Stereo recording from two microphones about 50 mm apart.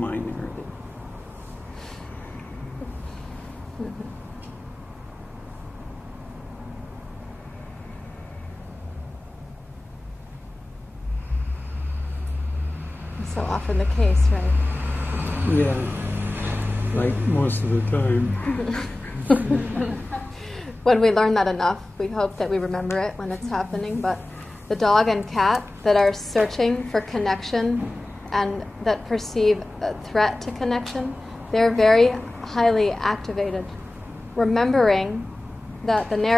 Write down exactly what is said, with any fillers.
minor. So often the case, right? Yeah, like most of the time. When we learn that enough, we hope that we remember it when it's happening. But the dog and cat that are searching for connection and that perceive a threat to connection, they're very highly activated, remembering that the narrative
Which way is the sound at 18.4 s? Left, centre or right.
Left.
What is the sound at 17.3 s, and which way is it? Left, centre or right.
Speech, left.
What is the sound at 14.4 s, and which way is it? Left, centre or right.
Vehicle, right.